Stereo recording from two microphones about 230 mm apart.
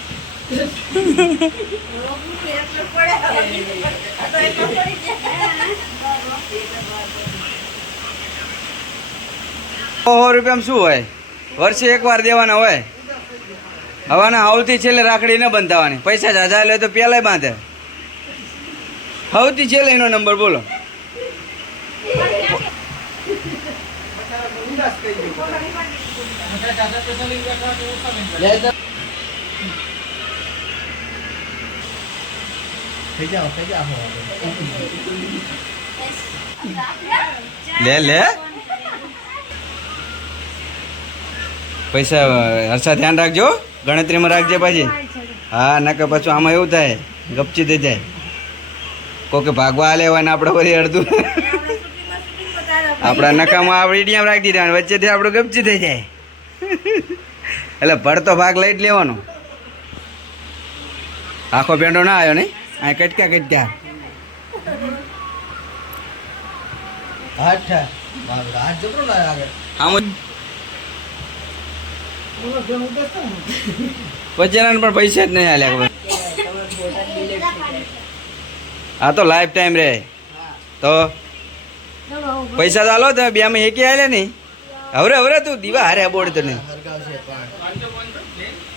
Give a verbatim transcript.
સો રૂપિયામાં શું હોય? વર્ષે એક વાર દેવાના હોય. હવાના સૌથી છેલ્લે રાખડી ન બંધાવાની. પૈસા જાજા લે તો પેલાય બાંધે. સૌથી છેલ્લે એનો નંબર બોલો. લે લે પૈસા હર્ષા ધ્યાન રાખજો, ગણતરીમાં રાખજે પાછી. હા નકર પાછું આમાં એવું થાય ગપચી થઈ જાય. કોકે ભાગવા હાલે હોય ને આપણે વળી અડધું આપણા નકામાં આપણે ઈડિયામાં રાખી દીધા વચ્ચેથી આપણું ગપચી થઈ જાય. એટલે ભરતો ભાગ લઈ જ લેવાનો. આખો પેંડો ના આવ્યો નહીં, આ કટકા કટકા પચાસ પણ પૈસા જ નહીં હાલ્યા. આ તો લાઈફ ટાઈમ રે તો પૈસા તો હાલો તમે બે માં એકી હાલે નહીં. હવરે હવરે તું દીવા હારે બોડ તો નહીં.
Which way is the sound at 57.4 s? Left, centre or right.
Centre.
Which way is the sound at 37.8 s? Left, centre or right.
Centre.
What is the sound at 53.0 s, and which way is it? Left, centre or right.
A man's voice, centre.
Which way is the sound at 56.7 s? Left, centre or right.
Centre.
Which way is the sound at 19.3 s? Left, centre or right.
Centre.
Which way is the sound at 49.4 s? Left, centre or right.
Centre.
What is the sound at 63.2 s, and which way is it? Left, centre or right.
Speech, right.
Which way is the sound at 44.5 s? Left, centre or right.
Centre.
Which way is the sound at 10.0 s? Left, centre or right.
Centre.